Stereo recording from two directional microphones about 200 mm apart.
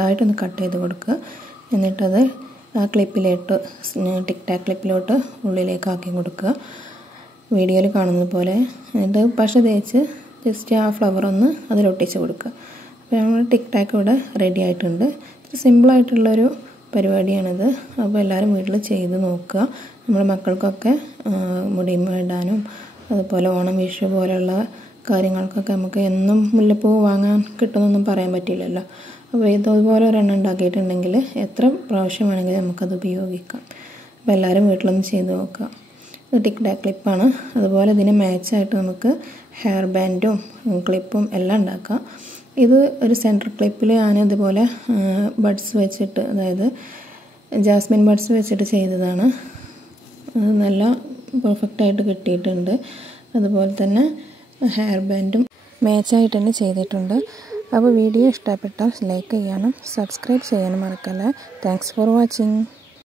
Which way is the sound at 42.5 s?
45° right (ahead or behind).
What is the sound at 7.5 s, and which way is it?
A woman's voice, 45° right (ahead or behind).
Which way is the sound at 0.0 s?
45° right (ahead or behind).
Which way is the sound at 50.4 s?
30° right (ahead or behind).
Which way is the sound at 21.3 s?
40° right (ahead or behind).